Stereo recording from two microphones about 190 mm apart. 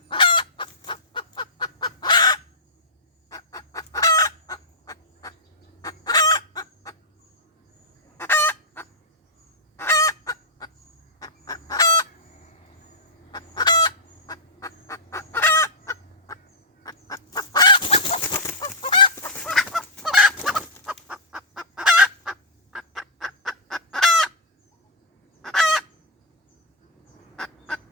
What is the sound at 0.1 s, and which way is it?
Chicken, 25° left (ahead or behind).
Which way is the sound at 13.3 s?
20° left (ahead or behind).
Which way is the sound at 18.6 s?
25° left (ahead or behind).